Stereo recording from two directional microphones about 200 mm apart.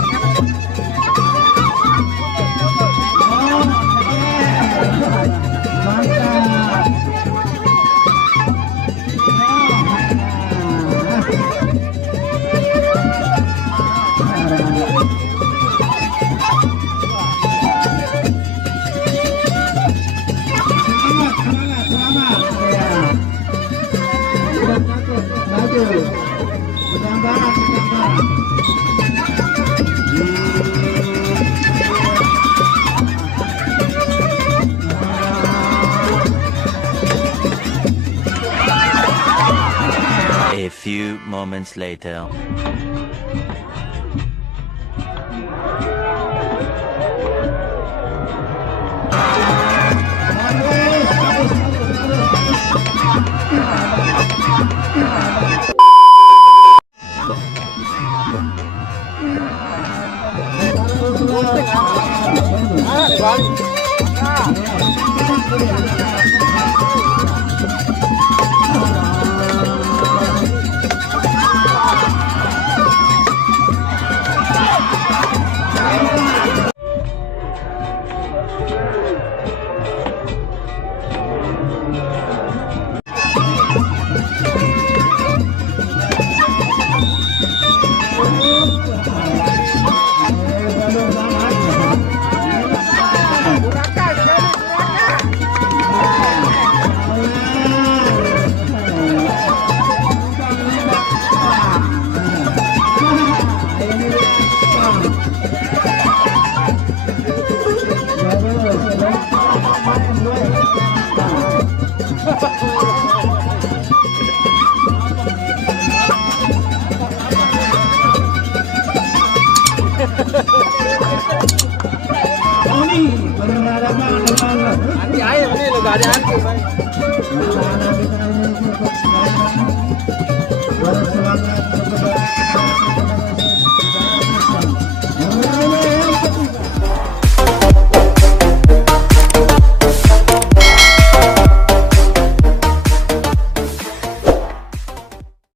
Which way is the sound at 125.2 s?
10° left (ahead or behind).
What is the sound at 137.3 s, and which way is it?
Music, centre (ahead or behind).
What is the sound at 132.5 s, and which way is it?
Music, 40° left (ahead or behind).